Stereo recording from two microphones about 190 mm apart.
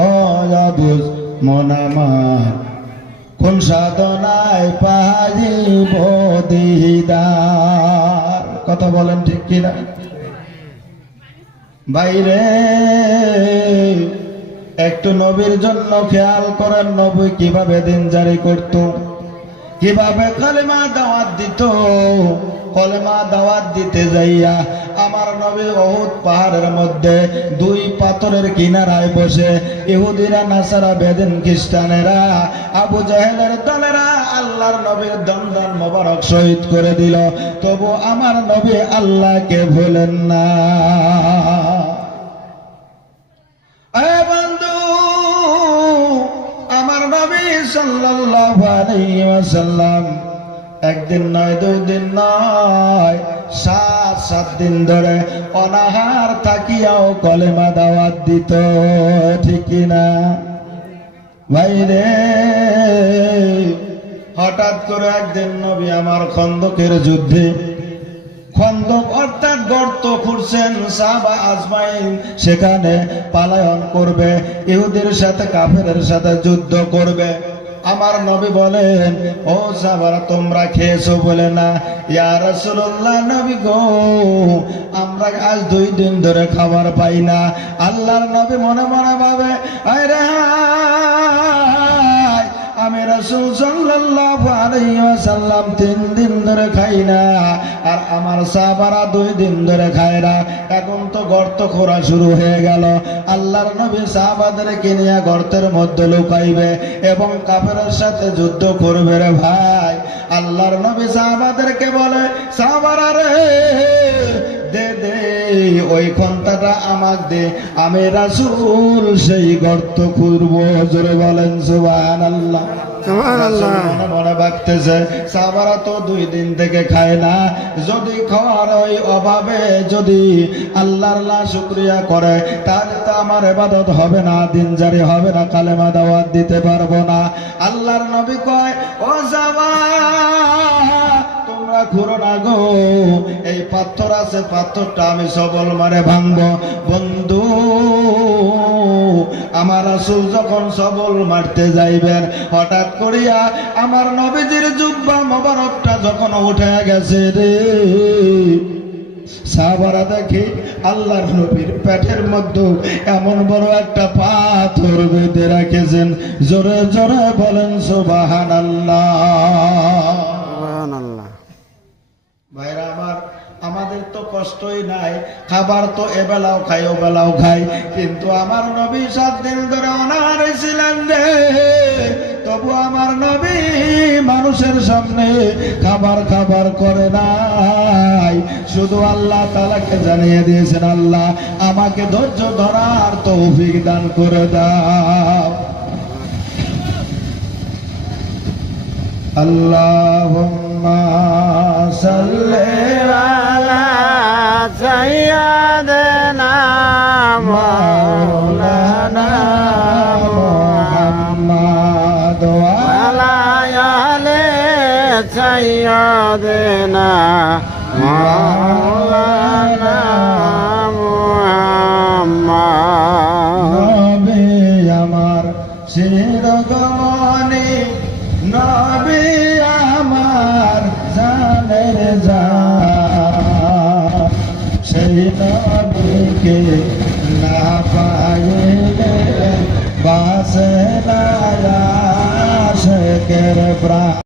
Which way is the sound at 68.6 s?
60° right (ahead or behind).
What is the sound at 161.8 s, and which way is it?
A man's voice, 60° right (ahead or behind).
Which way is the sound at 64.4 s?
60° right (ahead or behind).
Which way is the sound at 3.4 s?
60° right (ahead or behind).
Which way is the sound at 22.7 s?
65° right (ahead or behind).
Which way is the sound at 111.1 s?
60° right (ahead or behind).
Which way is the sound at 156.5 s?
60° right (ahead or behind).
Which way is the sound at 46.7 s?
65° right (ahead or behind).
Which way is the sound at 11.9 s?
65° right (ahead or behind).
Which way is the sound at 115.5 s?
60° right (ahead or behind).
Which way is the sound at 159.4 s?
60° right (ahead or behind).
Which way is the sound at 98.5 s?
60° right (ahead or behind).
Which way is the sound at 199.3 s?
55° right (ahead or behind).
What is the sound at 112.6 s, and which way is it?
Music, 65° right (ahead or behind).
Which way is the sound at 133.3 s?
65° right (ahead or behind).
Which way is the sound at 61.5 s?
60° right (ahead or behind).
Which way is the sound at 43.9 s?
65° right (ahead or behind).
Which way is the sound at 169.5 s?
65° right (ahead or behind).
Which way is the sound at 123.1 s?
20° right (ahead or behind).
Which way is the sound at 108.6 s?
65° right (ahead or behind).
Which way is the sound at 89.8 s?
60° right (ahead or behind).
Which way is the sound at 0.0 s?
65° right (ahead or behind).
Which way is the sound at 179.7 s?
65° right (ahead or behind).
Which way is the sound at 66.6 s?
60° right (ahead or behind).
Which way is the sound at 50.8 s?
60° right (ahead or behind).